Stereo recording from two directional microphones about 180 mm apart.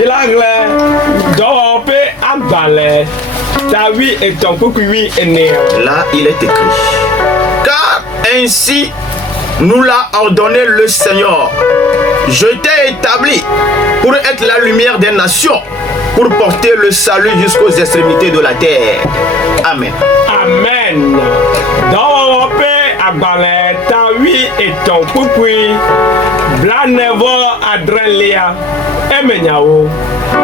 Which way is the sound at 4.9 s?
30° left (ahead or behind).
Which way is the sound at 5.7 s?
Centre (ahead or behind).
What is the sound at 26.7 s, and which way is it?
A man's voice, 35° left (ahead or behind).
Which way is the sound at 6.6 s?
15° left (ahead or behind).